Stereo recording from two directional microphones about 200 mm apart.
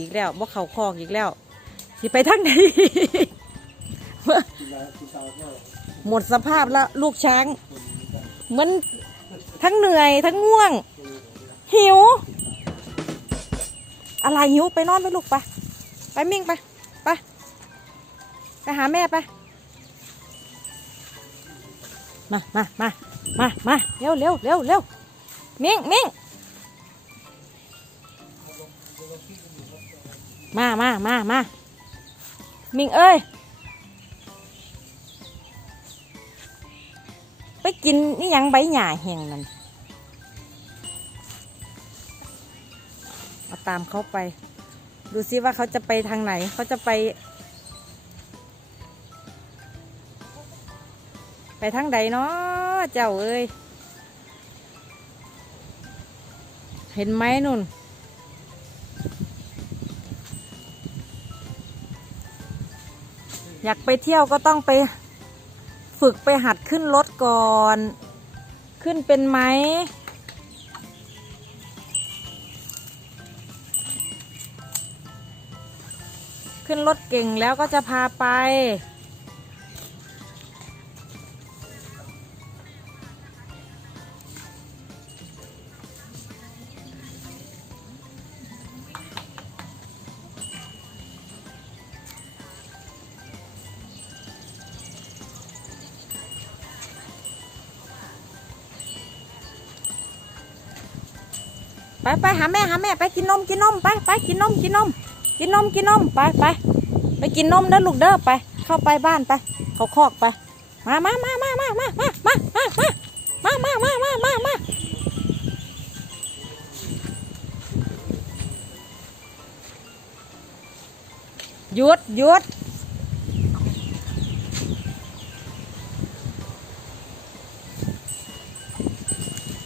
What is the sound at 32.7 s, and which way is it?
Speech, 5° right (ahead or behind).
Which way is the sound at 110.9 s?
5° right (ahead or behind).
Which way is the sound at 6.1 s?
15° right (ahead or behind).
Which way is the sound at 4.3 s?
20° right (ahead or behind).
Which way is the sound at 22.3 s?
20° right (ahead or behind).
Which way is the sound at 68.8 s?
Centre (ahead or behind).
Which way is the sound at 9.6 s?
10° right (ahead or behind).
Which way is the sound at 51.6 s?
10° right (ahead or behind).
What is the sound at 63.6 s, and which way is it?
Speech, 10° right (ahead or behind).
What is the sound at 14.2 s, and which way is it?
Speech, 10° right (ahead or behind).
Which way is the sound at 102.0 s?
5° right (ahead or behind).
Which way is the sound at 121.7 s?
5° right (ahead or behind).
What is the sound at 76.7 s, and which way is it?
Speech, 10° right (ahead or behind).